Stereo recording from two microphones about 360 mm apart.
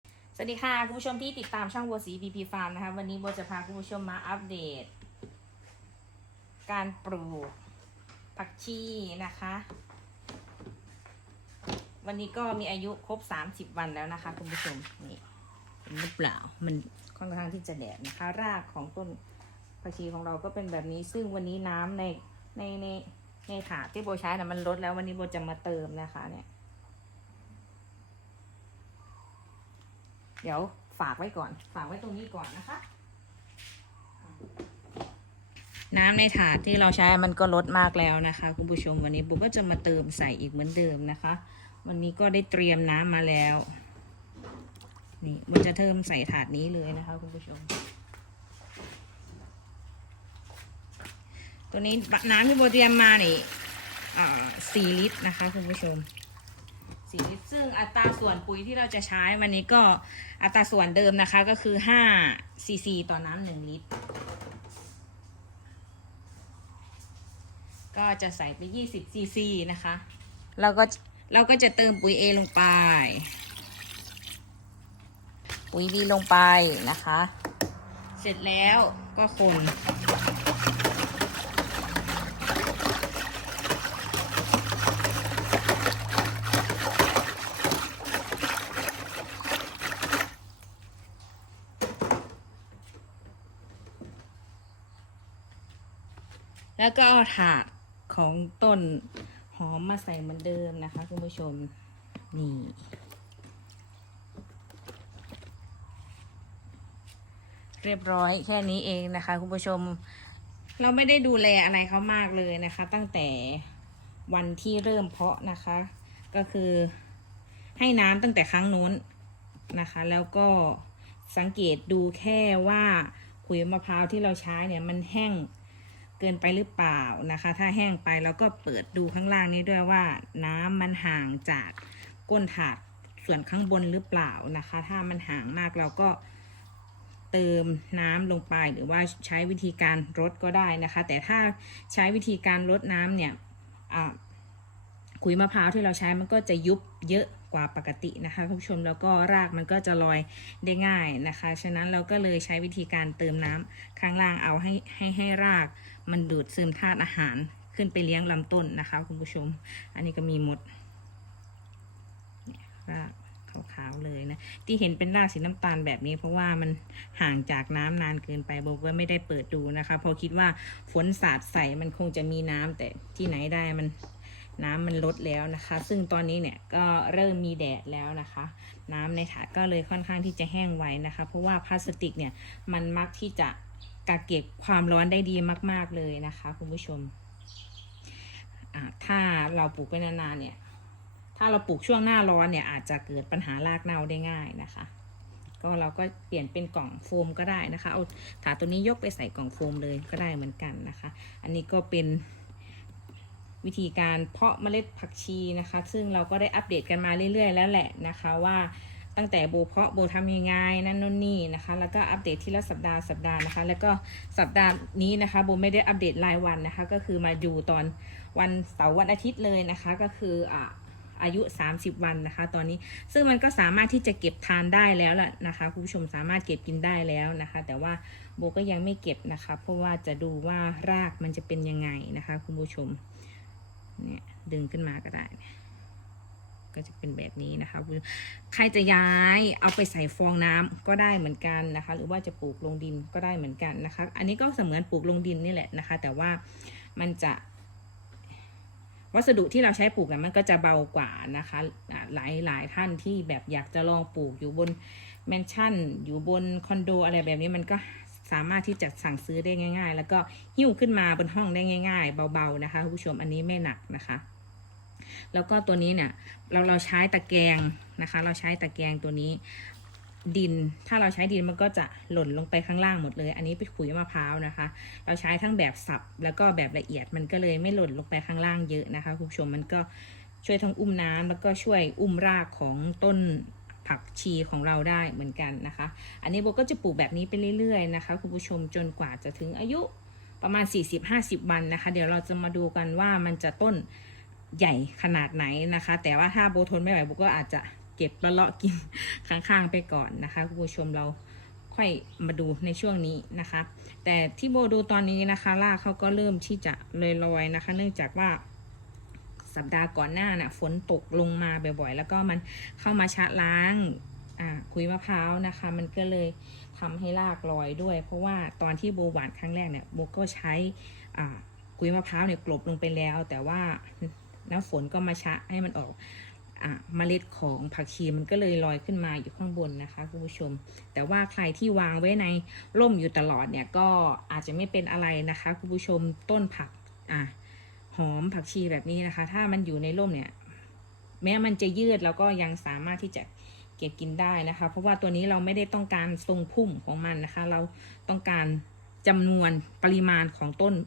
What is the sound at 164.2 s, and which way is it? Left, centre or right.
A woman's voice, left.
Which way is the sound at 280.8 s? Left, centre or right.
Left.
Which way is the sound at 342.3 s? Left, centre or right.
Left.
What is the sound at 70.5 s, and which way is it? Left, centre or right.
Speech, centre.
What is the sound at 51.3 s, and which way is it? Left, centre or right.
A woman's voice, left.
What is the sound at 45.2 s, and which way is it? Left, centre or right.
Speech, left.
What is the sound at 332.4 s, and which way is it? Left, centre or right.
Speech, centre.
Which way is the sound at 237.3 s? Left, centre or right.
Left.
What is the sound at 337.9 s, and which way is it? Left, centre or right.
Speech, left.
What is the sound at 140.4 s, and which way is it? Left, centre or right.
Speech, left.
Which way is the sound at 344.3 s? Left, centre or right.
Left.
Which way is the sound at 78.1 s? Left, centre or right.
Centre.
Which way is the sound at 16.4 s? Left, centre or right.
Left.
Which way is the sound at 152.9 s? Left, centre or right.
Left.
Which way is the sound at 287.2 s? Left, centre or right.
Left.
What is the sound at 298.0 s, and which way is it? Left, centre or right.
A woman's voice, left.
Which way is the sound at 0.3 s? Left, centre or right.
Centre.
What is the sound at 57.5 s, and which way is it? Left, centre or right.
A woman's voice, left.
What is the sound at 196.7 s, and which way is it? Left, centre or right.
Speech, left.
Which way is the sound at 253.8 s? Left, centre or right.
Left.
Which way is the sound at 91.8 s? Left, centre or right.
Left.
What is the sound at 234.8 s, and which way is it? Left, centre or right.
Speech, left.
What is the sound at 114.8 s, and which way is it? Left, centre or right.
A woman's voice, left.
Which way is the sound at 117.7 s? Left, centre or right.
Left.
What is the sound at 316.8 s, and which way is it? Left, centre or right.
Speech, left.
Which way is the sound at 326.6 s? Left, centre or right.
Left.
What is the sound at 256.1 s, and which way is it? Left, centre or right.
Speech, left.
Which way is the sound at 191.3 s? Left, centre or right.
Left.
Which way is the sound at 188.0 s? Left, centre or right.
Centre.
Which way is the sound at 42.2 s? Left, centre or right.
Left.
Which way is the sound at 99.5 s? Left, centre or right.
Left.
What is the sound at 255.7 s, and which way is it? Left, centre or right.
Speech, left.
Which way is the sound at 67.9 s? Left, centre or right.
Left.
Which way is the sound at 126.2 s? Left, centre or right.
Left.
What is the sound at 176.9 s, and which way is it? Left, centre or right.
A woman's voice, left.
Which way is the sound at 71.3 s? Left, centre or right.
Left.